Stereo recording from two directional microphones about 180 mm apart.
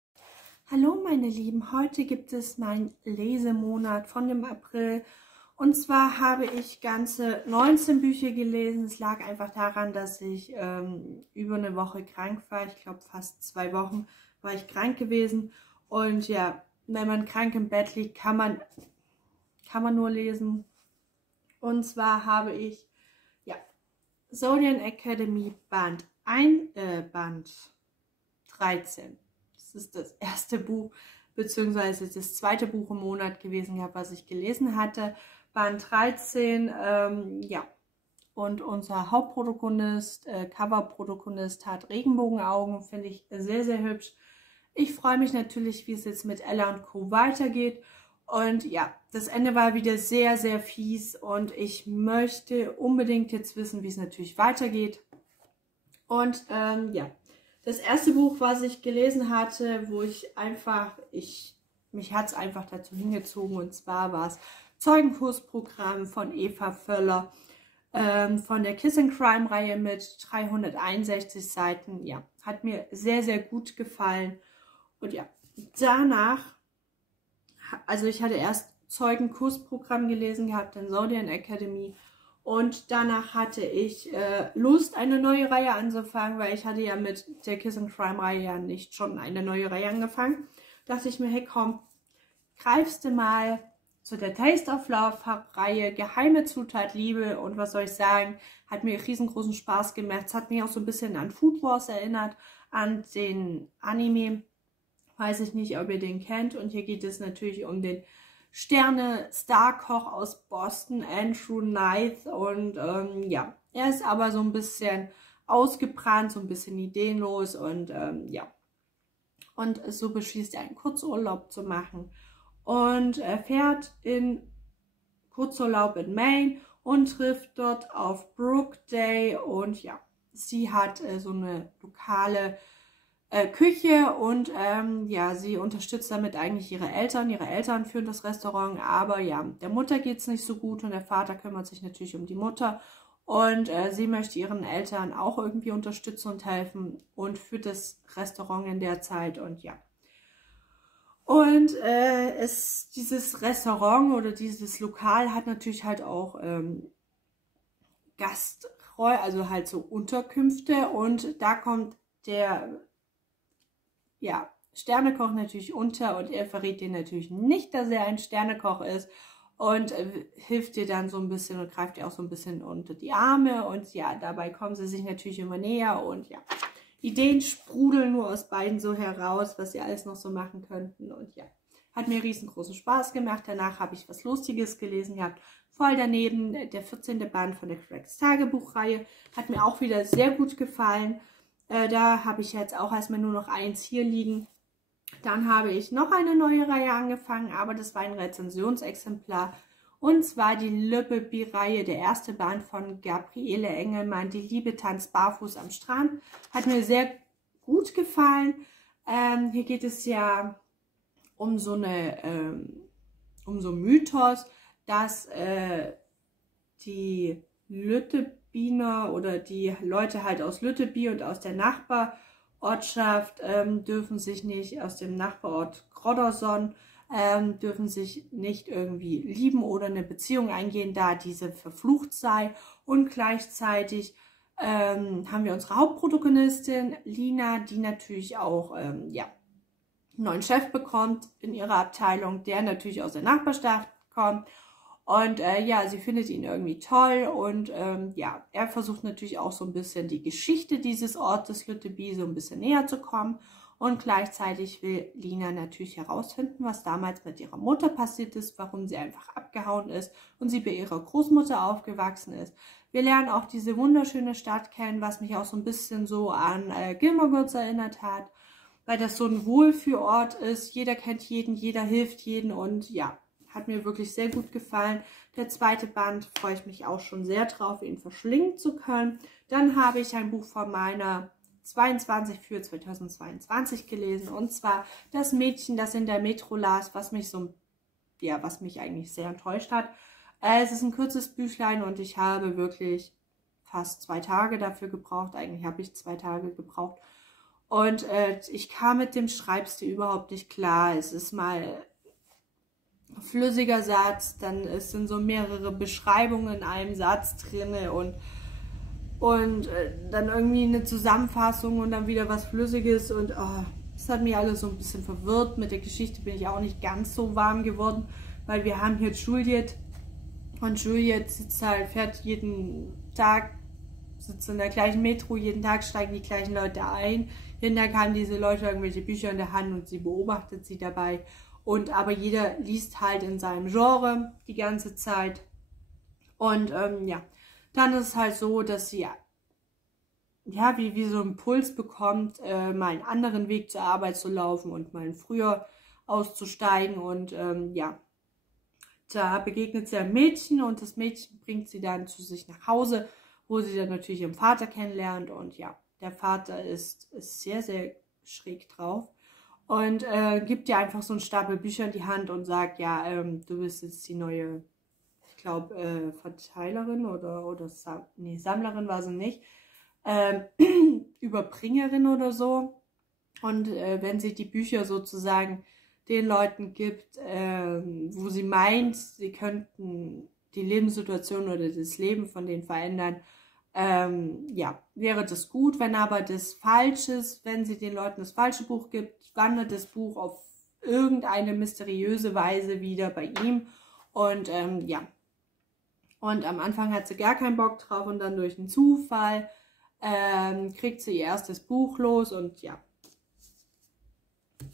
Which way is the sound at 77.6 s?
20° right (ahead or behind).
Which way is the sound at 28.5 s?
15° right (ahead or behind).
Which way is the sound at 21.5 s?
20° right (ahead or behind).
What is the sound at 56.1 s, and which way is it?
Speech, 20° right (ahead or behind).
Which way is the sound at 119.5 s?
15° right (ahead or behind).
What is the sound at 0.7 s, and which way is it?
A woman's voice, 15° right (ahead or behind).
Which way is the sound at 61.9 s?
20° right (ahead or behind).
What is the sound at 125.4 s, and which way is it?
Speech, 15° right (ahead or behind).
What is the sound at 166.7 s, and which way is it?
A woman's voice, 20° right (ahead or behind).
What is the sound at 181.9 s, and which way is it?
A woman's voice, 15° right (ahead or behind).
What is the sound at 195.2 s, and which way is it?
Speech, 20° right (ahead or behind).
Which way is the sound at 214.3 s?
15° right (ahead or behind).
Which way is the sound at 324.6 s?
15° right (ahead or behind).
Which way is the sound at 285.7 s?
20° right (ahead or behind).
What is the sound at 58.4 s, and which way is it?
Speech, 25° right (ahead or behind).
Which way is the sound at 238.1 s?
20° right (ahead or behind).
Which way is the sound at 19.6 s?
15° right (ahead or behind).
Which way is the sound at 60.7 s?
35° right (ahead or behind).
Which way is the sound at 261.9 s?
20° right (ahead or behind).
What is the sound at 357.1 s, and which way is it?
A woman's voice, 15° right (ahead or behind).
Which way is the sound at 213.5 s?
15° right (ahead or behind).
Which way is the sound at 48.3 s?
15° right (ahead or behind).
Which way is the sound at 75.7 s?
25° right (ahead or behind).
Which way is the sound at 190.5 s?
20° right (ahead or behind).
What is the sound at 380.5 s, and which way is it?
Speech, 20° right (ahead or behind).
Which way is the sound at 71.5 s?
20° right (ahead or behind).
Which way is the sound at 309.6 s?
20° right (ahead or behind).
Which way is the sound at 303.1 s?
20° right (ahead or behind).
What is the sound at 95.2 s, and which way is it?
Speech, 20° right (ahead or behind).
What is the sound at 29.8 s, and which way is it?
A woman's voice, 15° right (ahead or behind).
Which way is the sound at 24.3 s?
15° right (ahead or behind).